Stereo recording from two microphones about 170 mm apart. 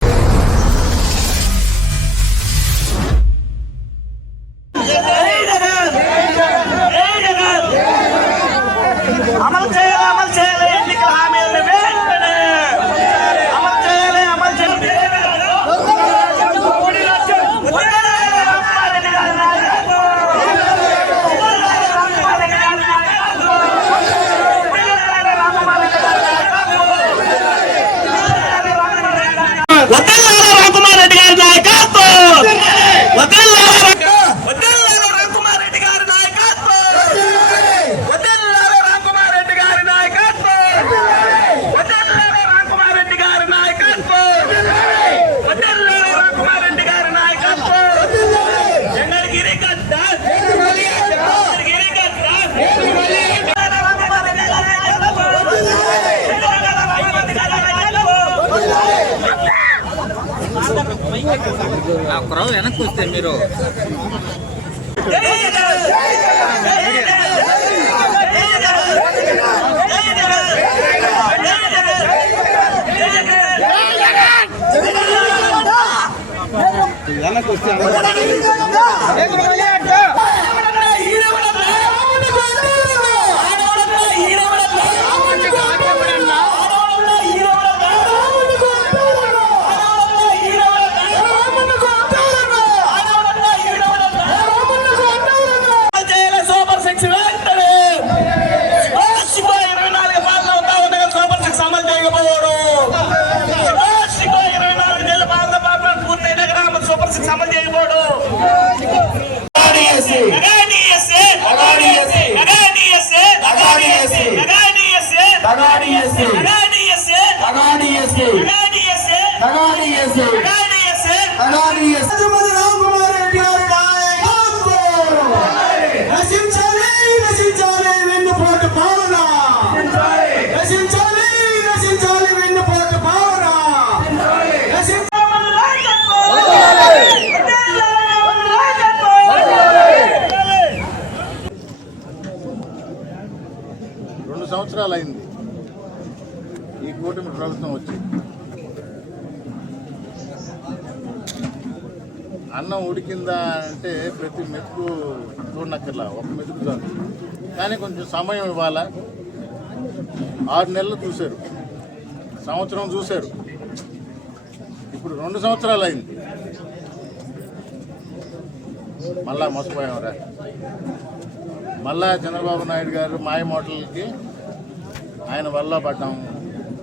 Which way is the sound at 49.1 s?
90° left.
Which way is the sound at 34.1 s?
85° left.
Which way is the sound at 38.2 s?
80° left.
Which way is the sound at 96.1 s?
35° left (ahead or behind).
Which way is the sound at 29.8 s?
Centre (ahead or behind).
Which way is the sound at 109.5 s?
50° left (ahead or behind).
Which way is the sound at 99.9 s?
30° left (ahead or behind).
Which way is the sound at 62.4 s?
30° left (ahead or behind).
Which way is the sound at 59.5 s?
80° right.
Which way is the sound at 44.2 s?
80° left.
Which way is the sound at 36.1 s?
90° left.